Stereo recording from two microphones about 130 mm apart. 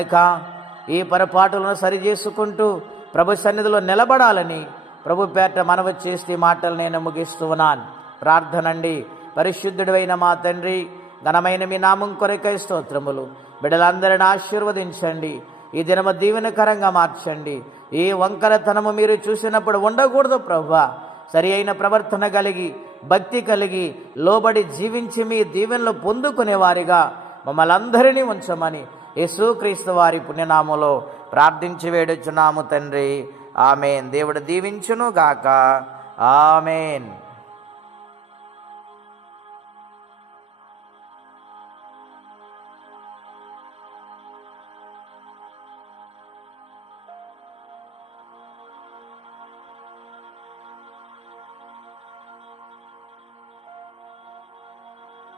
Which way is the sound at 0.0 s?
15° left (ahead or behind).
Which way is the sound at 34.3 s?
25° right (ahead or behind).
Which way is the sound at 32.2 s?
25° right (ahead or behind).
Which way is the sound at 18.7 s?
15° left (ahead or behind).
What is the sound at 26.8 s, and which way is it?
A man's voice, 15° left (ahead or behind).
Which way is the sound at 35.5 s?
10° right (ahead or behind).